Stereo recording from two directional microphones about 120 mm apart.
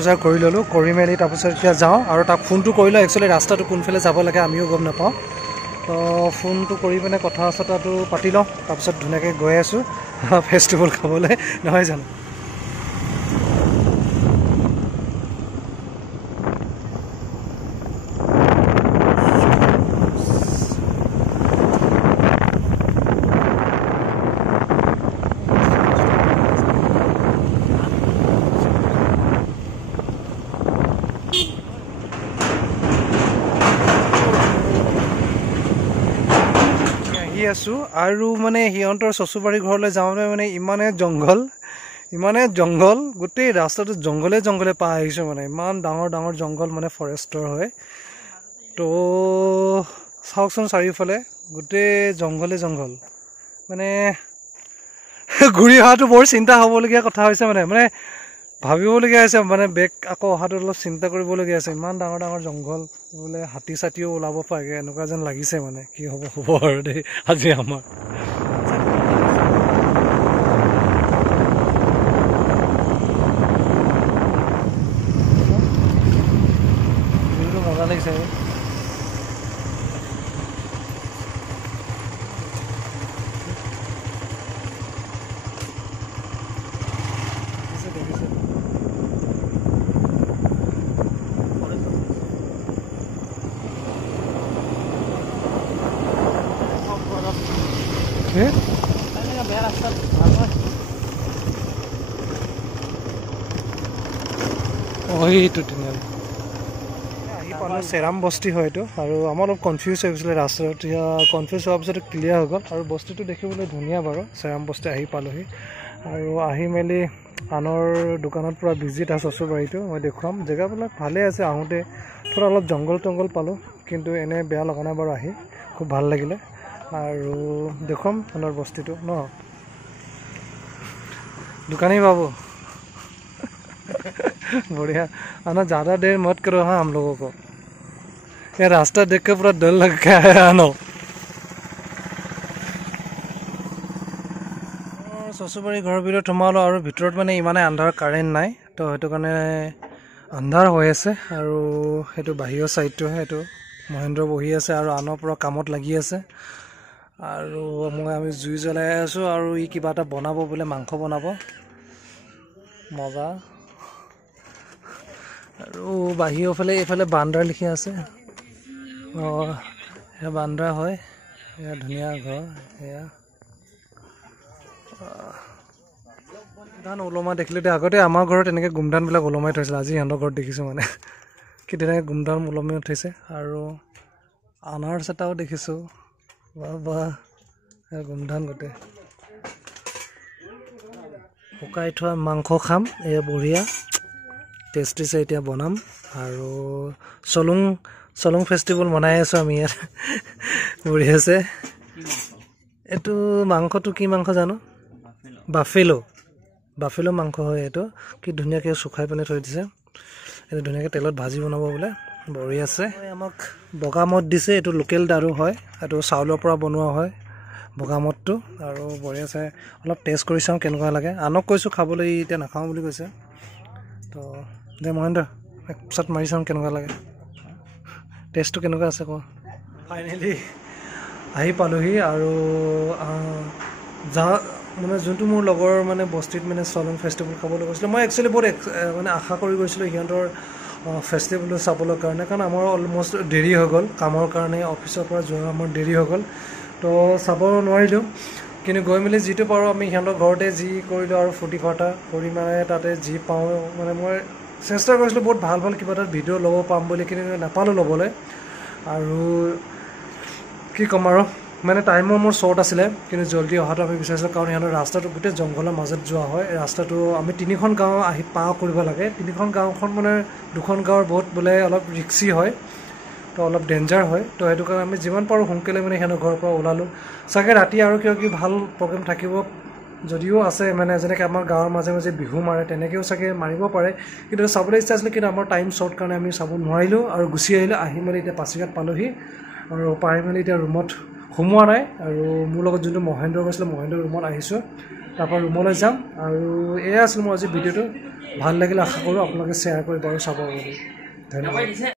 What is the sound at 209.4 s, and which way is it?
Speech, centre (ahead or behind).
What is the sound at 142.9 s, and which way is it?
Vehicle, 90° right.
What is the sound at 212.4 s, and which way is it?
Speech, 10° left (ahead or behind).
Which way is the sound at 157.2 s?
15° right (ahead or behind).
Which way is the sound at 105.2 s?
35° left (ahead or behind).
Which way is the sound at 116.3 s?
10° left (ahead or behind).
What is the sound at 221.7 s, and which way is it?
Speech, 25° right (ahead or behind).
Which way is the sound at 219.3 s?
5° left (ahead or behind).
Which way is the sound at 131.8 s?
Centre (ahead or behind).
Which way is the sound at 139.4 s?
5° right (ahead or behind).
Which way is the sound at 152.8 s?
15° right (ahead or behind).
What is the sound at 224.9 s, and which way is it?
Speech, centre (ahead or behind).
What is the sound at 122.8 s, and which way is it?
Speech, 40° left (ahead or behind).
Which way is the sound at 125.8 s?
5° left (ahead or behind).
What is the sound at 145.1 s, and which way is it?
Speech, 5° right (ahead or behind).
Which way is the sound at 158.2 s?
Centre (ahead or behind).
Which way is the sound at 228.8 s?
20° right (ahead or behind).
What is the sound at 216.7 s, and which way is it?
Speech, 10° right (ahead or behind).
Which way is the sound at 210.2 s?
Centre (ahead or behind).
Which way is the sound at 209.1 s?
15° left (ahead or behind).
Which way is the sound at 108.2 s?
10° left (ahead or behind).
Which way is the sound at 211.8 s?
5° right (ahead or behind).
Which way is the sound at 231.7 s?
10° left (ahead or behind).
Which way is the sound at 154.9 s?
25° right (ahead or behind).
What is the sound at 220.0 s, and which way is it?
Speech, 20° left (ahead or behind).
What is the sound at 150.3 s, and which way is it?
A man's voice, 15° left (ahead or behind).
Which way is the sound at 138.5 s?
15° right (ahead or behind).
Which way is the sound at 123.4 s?
30° left (ahead or behind).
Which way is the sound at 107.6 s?
5° right (ahead or behind).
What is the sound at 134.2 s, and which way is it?
Speech, centre (ahead or behind).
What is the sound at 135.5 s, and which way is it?
Speech, 10° left (ahead or behind).